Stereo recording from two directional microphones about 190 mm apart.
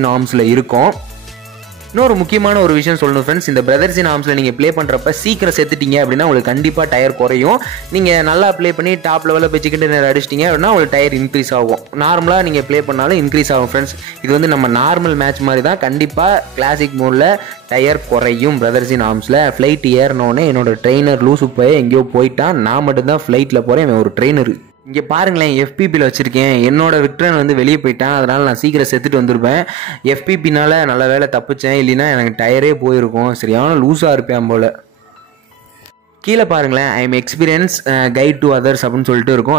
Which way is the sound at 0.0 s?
30° right (ahead or behind).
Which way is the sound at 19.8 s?
30° right (ahead or behind).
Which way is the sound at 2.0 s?
30° right (ahead or behind).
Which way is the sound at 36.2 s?
30° right (ahead or behind).